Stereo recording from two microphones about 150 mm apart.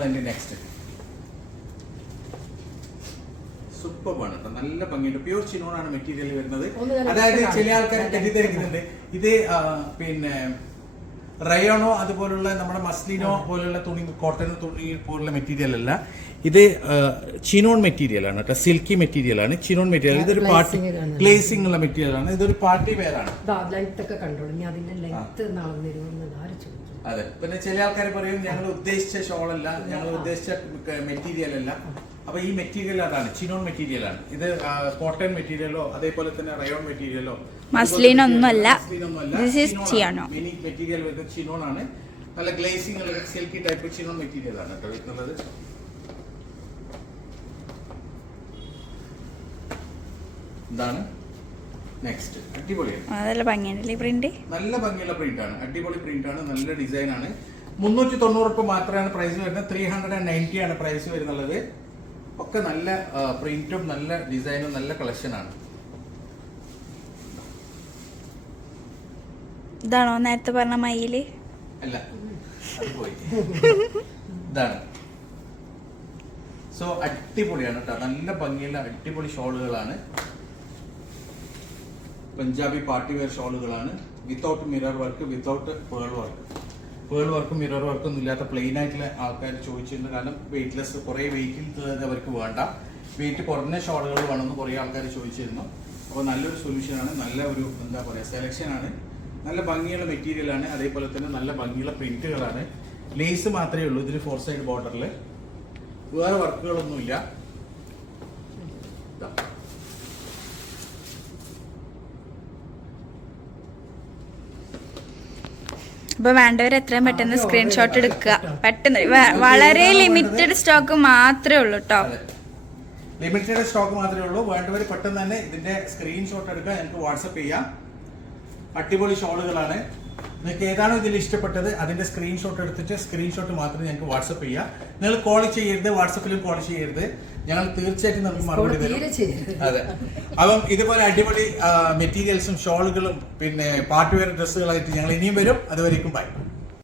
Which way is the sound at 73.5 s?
10° left (ahead or behind).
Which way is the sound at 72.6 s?
15° left (ahead or behind).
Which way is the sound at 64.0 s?
10° left (ahead or behind).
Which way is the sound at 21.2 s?
25° left (ahead or behind).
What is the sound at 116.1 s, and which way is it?
A woman's voice, centre (ahead or behind).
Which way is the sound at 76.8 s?
Centre (ahead or behind).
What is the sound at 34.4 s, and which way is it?
Speech, 15° left (ahead or behind).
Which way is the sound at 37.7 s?
Centre (ahead or behind).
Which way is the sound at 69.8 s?
15° left (ahead or behind).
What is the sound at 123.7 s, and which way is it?
Speech, 20° left (ahead or behind).